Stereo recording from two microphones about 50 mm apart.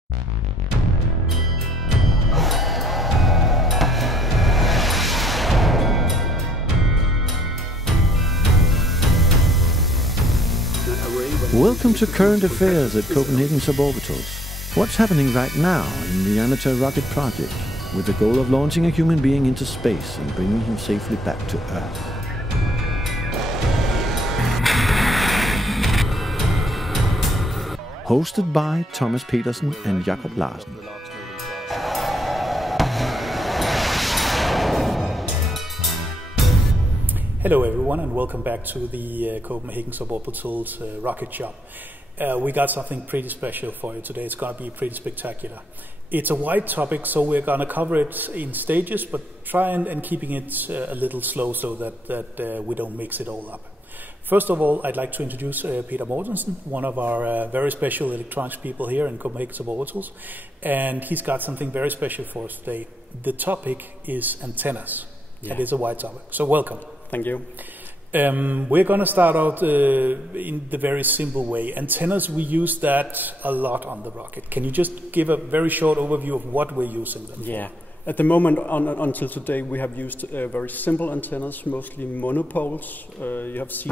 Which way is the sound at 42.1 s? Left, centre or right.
Right.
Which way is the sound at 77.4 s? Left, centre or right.
Left.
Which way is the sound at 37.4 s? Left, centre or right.
Right.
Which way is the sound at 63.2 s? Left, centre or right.
Right.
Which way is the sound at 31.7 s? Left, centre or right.
Centre.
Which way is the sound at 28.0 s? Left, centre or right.
Centre.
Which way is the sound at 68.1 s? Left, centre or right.
Right.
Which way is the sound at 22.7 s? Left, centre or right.
Centre.